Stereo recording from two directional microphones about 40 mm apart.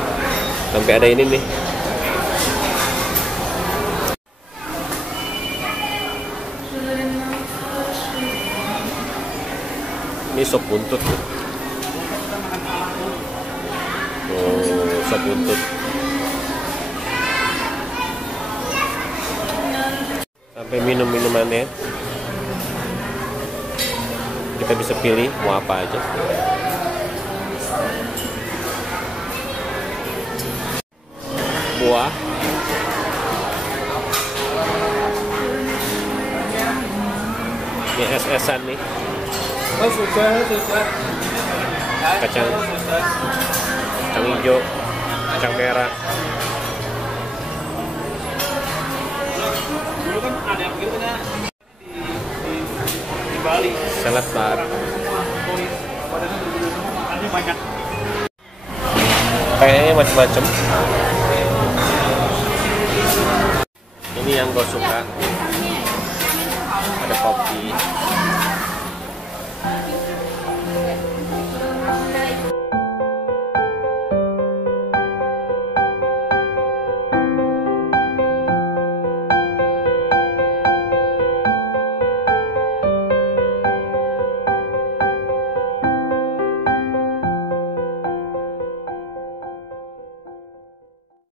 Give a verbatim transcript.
Sampai ada ini nih. Ini sop buntut. Oh, sop buntut. Sampai minum-minumannya. Kita bisa pilih mau apa aja. Buah. Ini es-esan nih. Oh, sudah, sudah. Kacang, kacang hijau, kacang merah. Dulu kan ada yang begitu kan di, di, di Bali. Salad bar. Banyak. Kayaknya macam-macam. Ini yang gue suka. Ada kopi.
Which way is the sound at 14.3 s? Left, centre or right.
Centre.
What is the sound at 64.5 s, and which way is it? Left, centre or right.
Speech, right.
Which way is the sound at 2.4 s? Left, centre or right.
Centre.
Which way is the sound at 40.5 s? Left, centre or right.
Centre.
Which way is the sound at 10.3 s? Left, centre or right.
Centre.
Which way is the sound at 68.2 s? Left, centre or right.
Centre.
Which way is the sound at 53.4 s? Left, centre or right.
Centre.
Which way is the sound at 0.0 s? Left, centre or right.
Centre.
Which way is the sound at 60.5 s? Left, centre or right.
Centre.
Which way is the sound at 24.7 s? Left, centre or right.
Centre.